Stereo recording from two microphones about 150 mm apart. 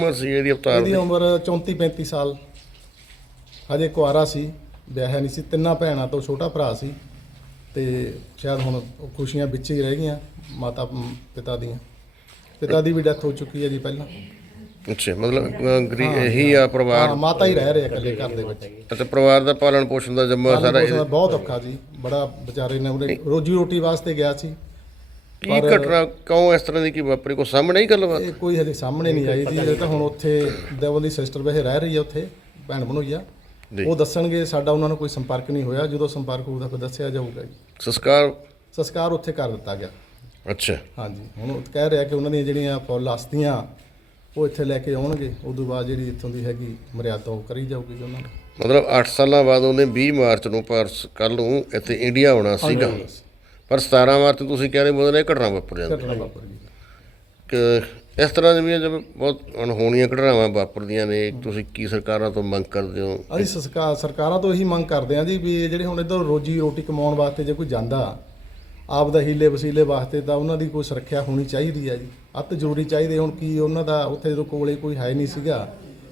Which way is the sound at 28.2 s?
45° left (ahead or behind).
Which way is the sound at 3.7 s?
45° left (ahead or behind).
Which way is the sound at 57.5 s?
5° left (ahead or behind).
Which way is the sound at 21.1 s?
45° left (ahead or behind).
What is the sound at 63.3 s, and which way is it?
Speech, 45° left (ahead or behind).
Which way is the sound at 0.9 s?
45° left (ahead or behind).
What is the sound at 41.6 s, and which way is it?
Speech, 45° left (ahead or behind).